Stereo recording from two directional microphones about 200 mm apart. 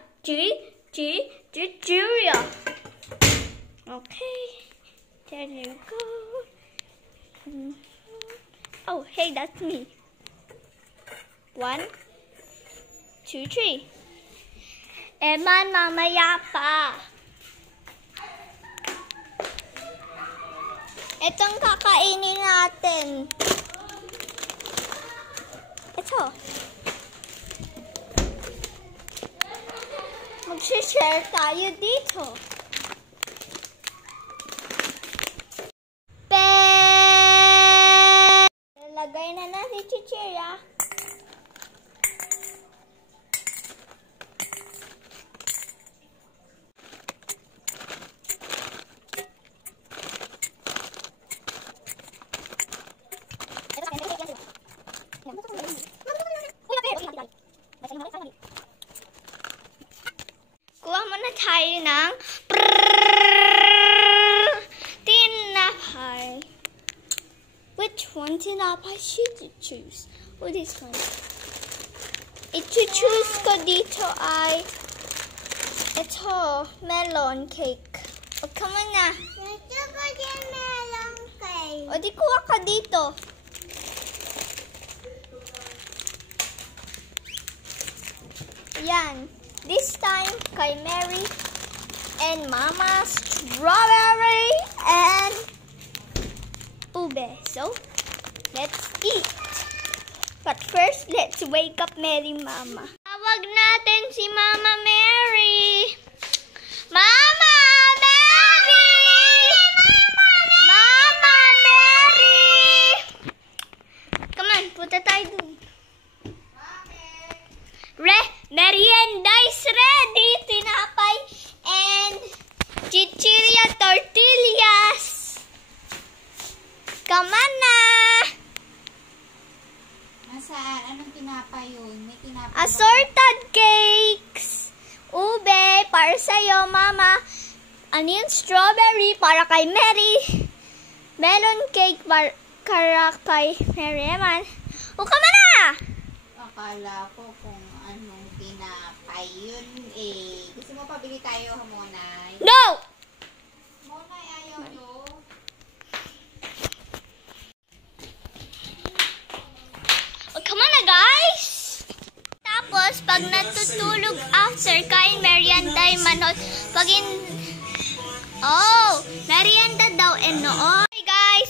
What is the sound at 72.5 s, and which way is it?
A child's voice, 25° left (ahead or behind).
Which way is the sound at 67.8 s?
25° left (ahead or behind).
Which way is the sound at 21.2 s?
35° left (ahead or behind).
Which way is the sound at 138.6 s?
10° right (ahead or behind).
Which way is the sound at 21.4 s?
35° left (ahead or behind).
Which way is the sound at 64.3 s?
5° right (ahead or behind).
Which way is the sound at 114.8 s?
5° left (ahead or behind).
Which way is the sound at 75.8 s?
25° left (ahead or behind).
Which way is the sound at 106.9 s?
5° right (ahead or behind).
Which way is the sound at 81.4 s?
10° right (ahead or behind).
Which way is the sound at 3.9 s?
10° right (ahead or behind).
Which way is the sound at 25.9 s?
25° left (ahead or behind).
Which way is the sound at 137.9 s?
25° left (ahead or behind).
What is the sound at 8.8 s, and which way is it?
A woman's voice, 5° right (ahead or behind).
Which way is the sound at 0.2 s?
5° left (ahead or behind).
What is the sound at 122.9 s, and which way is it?
Child singing, 5° right (ahead or behind).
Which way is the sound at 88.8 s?
5° left (ahead or behind).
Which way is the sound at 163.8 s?
5° left (ahead or behind).